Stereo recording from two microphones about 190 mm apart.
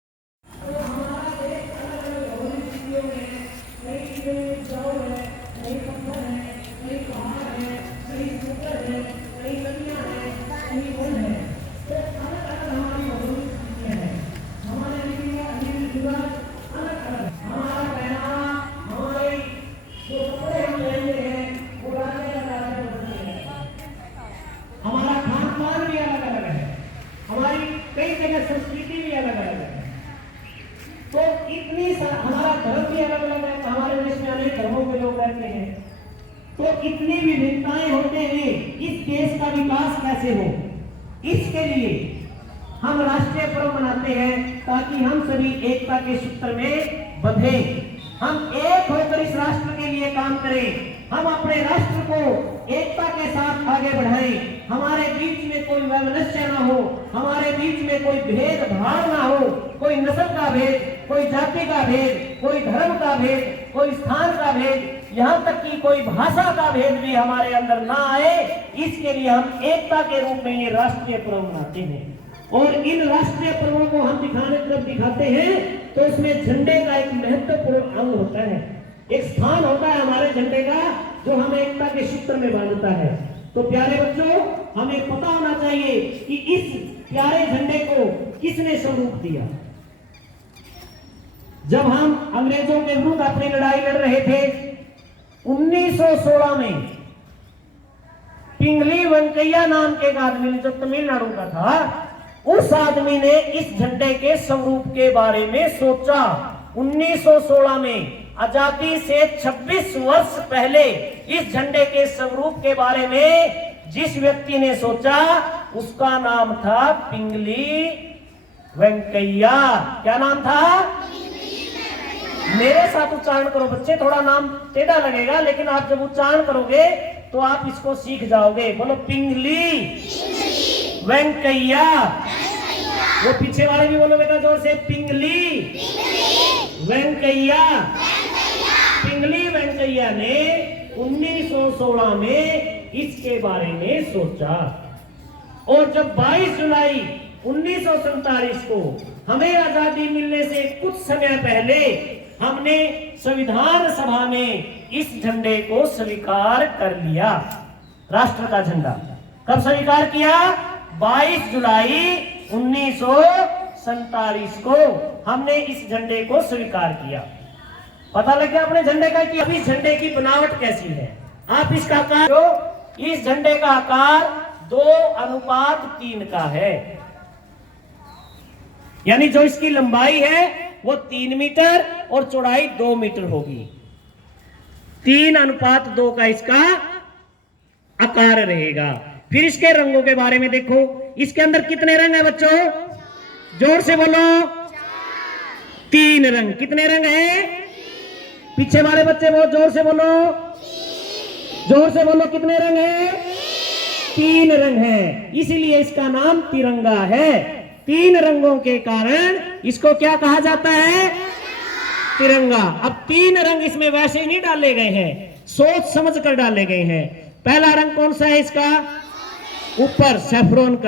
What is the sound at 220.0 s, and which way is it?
A woman's voice, 50° left (ahead or behind).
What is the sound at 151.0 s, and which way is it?
A man's voice, 50° right (ahead or behind).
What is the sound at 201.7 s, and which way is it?
A man's voice, 25° right (ahead or behind).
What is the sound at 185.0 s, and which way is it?
A man's voice, 50° left (ahead or behind).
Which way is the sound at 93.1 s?
15° right (ahead or behind).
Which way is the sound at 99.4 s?
5° left (ahead or behind).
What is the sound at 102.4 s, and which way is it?
Speech, 10° left (ahead or behind).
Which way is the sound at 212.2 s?
15° left (ahead or behind).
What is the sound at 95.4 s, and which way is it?
Speech, 10° left (ahead or behind).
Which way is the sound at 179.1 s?
45° left (ahead or behind).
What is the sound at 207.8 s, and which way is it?
A woman's voice, 5° right (ahead or behind).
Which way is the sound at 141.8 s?
35° right (ahead or behind).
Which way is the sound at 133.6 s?
50° right (ahead or behind).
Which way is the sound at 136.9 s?
55° right (ahead or behind).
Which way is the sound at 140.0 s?
40° right (ahead or behind).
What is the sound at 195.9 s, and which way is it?
A man's voice, 40° left (ahead or behind).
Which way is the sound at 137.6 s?
45° right (ahead or behind).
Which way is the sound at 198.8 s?
10° left (ahead or behind).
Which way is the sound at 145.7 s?
50° right (ahead or behind).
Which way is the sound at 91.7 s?
40° right (ahead or behind).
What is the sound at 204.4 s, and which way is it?
A man's voice, 30° right (ahead or behind).